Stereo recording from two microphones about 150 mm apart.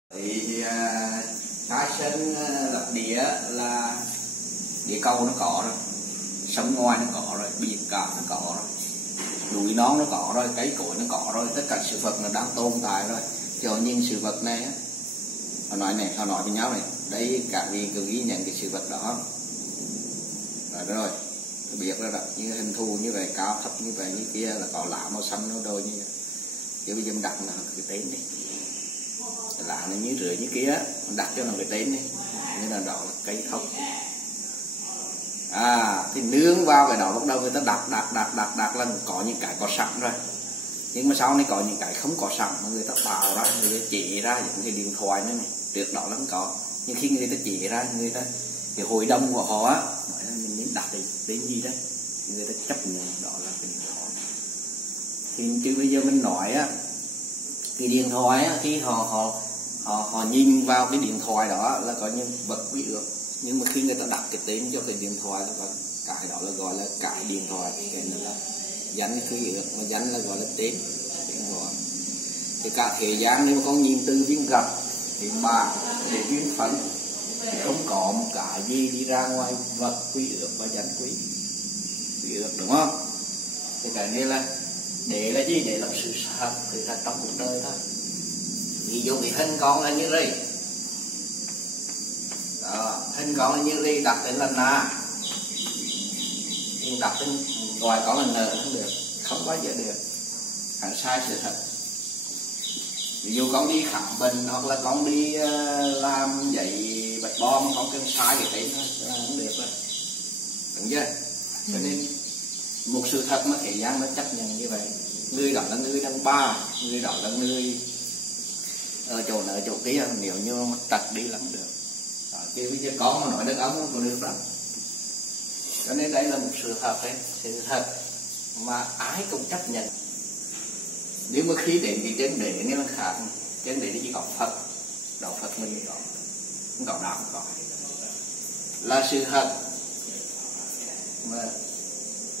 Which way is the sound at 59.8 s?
5° left (ahead or behind).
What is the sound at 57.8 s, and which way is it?
Speech, 15° right (ahead or behind).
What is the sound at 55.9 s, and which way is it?
Speech, 20° right (ahead or behind).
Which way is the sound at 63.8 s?
30° left (ahead or behind).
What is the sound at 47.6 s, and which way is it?
Speech, centre (ahead or behind).